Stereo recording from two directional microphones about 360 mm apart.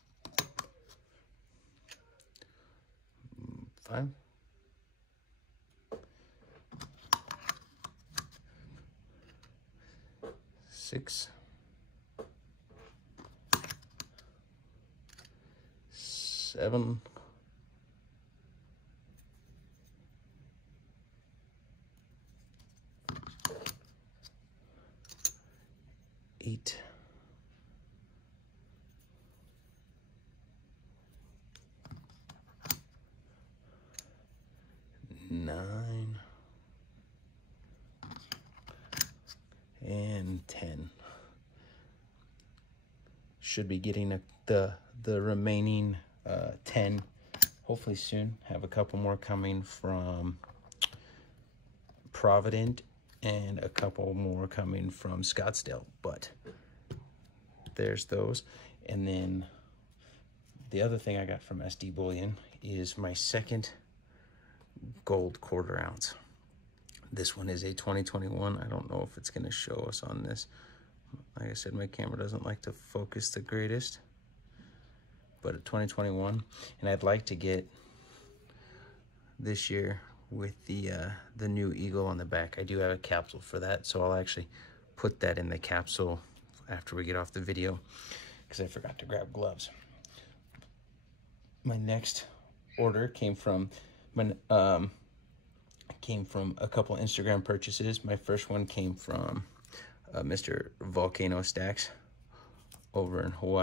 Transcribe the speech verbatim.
five, six, seven, eight, nine, and ten. Should be getting a, the the remaining uh, ten hopefully soon. Have a couple more coming from Provident and a couple more coming from Scottsdale, but there's those. And then the other thing I got from S D Bullion is my second gold quarter ounce. This one is a twenty twenty-one. I don't know if it's going to show us on this. Like I said, my camera doesn't like to focus the greatest, but a twenty twenty-one, and I'd like to get this year with the uh, the new eagle on the back. I do have a capsule for that, so I'll actually put that in the capsule after we get off the video, because I forgot to grab gloves. My next order came from my, um, came from a couple Instagram purchases. My first one came from uh, Mister Volcano Stacks over in Hawaii.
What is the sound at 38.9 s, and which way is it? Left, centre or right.
Camera, left.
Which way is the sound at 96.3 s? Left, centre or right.
Centre.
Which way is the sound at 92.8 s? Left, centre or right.
Centre.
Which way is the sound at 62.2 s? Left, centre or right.
Centre.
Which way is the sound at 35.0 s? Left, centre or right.
Centre.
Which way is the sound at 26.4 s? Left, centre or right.
Centre.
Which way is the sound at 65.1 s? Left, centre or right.
Centre.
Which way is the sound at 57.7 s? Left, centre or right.
Centre.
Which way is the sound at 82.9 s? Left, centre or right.
Centre.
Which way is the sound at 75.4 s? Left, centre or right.
Centre.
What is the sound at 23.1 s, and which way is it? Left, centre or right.
Computer keyboard, left.